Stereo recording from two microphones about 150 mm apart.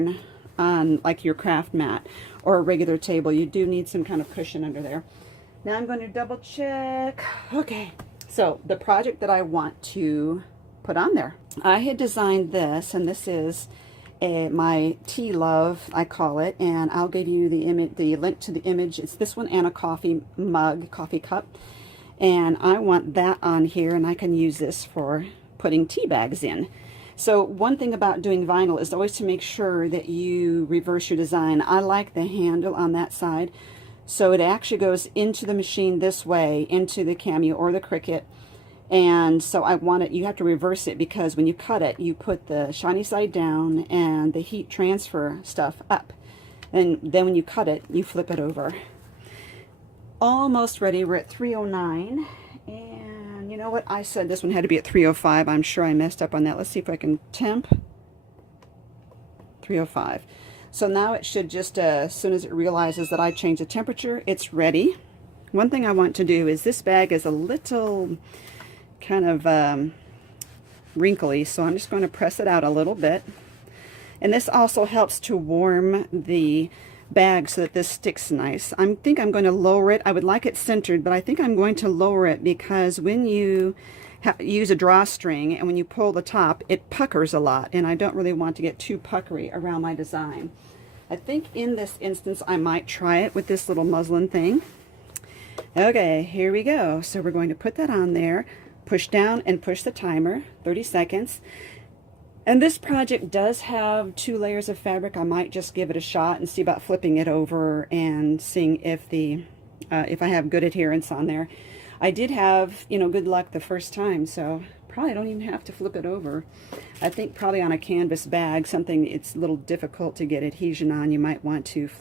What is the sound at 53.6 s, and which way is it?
Speech, 25° right (ahead or behind).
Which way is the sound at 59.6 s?
40° right (ahead or behind).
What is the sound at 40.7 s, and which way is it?
Speech, 35° right (ahead or behind).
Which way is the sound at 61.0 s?
35° right (ahead or behind).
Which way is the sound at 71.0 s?
60° right (ahead or behind).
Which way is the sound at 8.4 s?
50° right (ahead or behind).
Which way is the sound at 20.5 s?
30° right (ahead or behind).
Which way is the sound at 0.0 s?
35° right (ahead or behind).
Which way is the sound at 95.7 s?
50° right (ahead or behind).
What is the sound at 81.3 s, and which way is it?
Speech, 60° right (ahead or behind).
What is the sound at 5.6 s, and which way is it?
Speech, 20° right (ahead or behind).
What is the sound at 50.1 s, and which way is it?
Speech, 45° right (ahead or behind).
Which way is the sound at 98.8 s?
60° right (ahead or behind).